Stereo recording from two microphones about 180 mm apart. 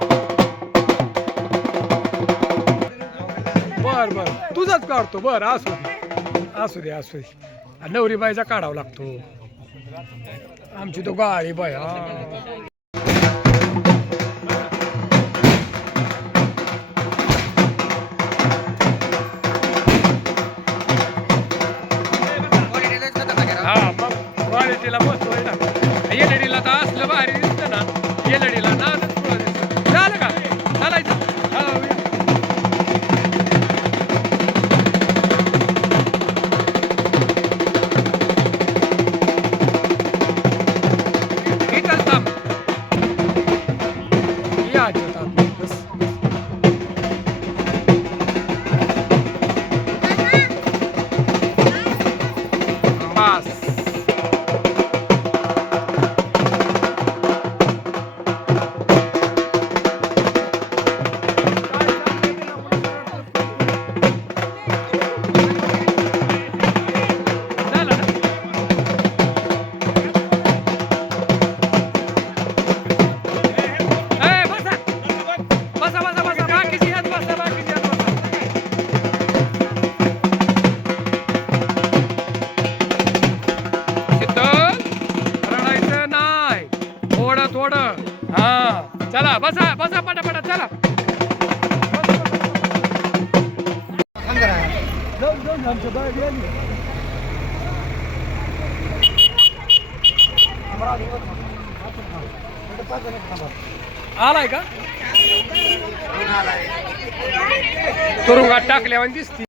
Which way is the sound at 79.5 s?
15° left (ahead or behind).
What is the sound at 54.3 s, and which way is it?
Music, 15° left (ahead or behind).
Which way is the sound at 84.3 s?
5° left (ahead or behind).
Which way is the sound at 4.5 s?
Centre (ahead or behind).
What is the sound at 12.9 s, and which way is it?
Music, 25° left (ahead or behind).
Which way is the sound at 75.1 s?
20° left (ahead or behind).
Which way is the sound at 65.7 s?
20° left (ahead or behind).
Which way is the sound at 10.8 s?
10° left (ahead or behind).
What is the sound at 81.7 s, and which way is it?
Music, 15° right (ahead or behind).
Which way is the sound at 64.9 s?
20° left (ahead or behind).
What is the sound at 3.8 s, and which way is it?
Music, 5° right (ahead or behind).